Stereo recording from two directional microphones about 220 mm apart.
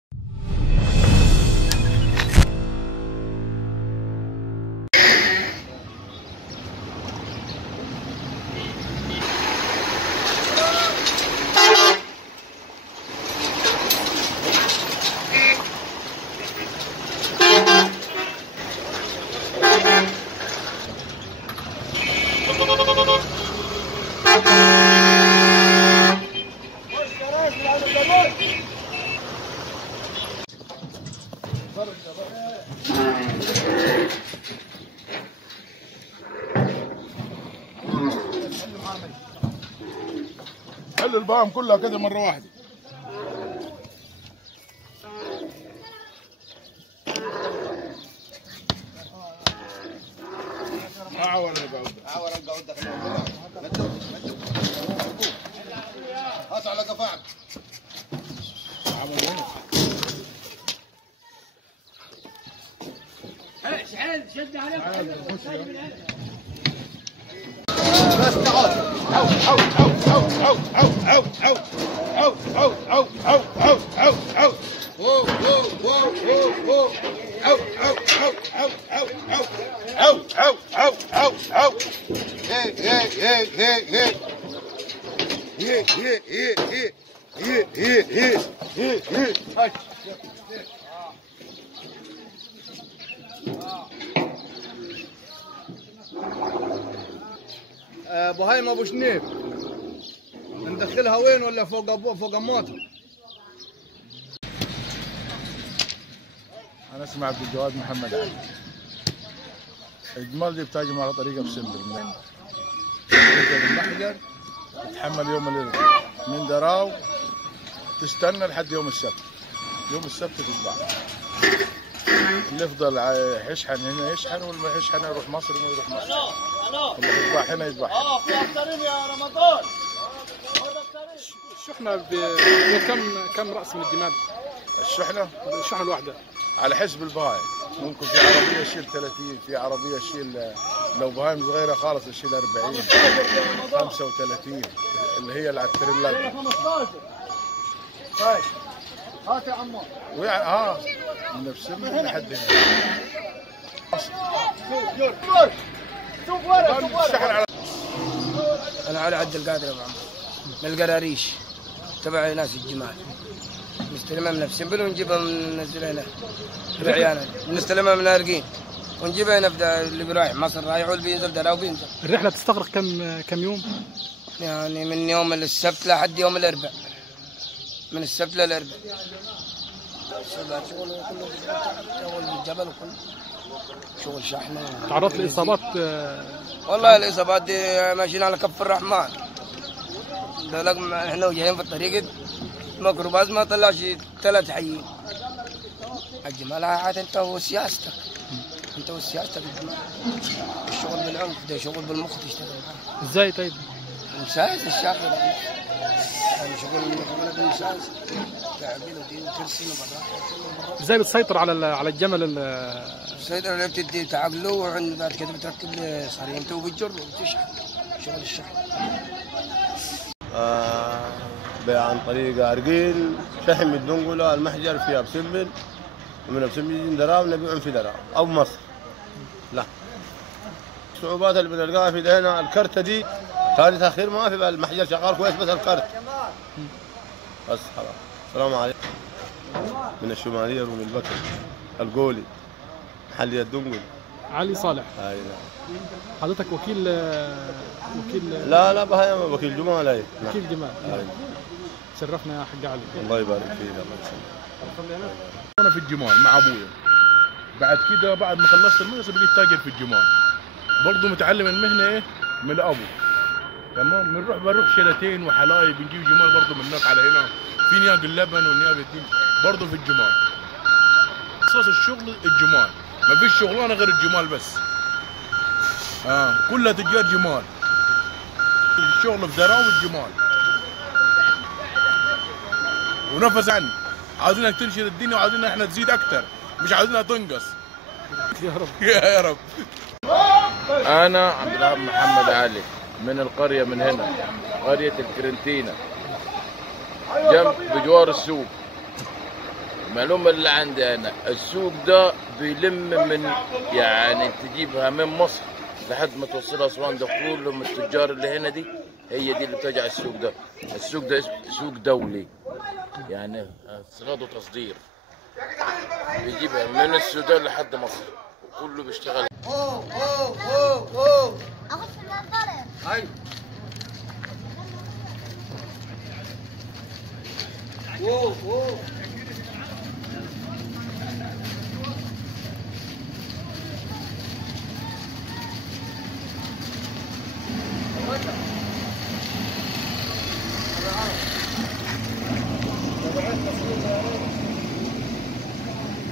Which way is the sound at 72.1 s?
30° left (ahead or behind).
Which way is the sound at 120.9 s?
40° left (ahead or behind).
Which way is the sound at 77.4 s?
50° left (ahead or behind).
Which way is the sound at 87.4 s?
45° left (ahead or behind).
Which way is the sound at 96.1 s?
35° right (ahead or behind).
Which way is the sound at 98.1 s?
45° left (ahead or behind).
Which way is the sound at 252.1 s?
15° right (ahead or behind).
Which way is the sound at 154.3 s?
25° right (ahead or behind).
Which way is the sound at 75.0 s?
50° left (ahead or behind).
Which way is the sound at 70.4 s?
45° left (ahead or behind).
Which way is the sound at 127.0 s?
40° left (ahead or behind).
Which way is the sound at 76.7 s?
45° left (ahead or behind).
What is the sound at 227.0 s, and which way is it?
A man's voice, 20° right (ahead or behind).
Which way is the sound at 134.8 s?
Centre (ahead or behind).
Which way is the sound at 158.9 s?
10° right (ahead or behind).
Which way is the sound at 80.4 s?
5° left (ahead or behind).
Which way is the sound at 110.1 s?
Centre (ahead or behind).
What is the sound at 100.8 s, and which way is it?
Speech, 45° left (ahead or behind).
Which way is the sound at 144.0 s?
15° right (ahead or behind).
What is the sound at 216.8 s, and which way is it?
Speech, 5° right (ahead or behind).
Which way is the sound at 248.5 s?
15° right (ahead or behind).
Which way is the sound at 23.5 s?
15° left (ahead or behind).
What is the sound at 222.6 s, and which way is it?
A man's voice, 90° right.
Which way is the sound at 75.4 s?
50° left (ahead or behind).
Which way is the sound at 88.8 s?
25° left (ahead or behind).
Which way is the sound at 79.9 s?
20° left (ahead or behind).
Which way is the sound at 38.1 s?
35° left (ahead or behind).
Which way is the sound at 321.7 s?
20° left (ahead or behind).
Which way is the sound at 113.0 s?
50° left (ahead or behind).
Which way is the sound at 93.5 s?
40° right (ahead or behind).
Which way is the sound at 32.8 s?
40° left (ahead or behind).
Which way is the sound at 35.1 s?
40° left (ahead or behind).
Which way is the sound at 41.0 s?
15° left (ahead or behind).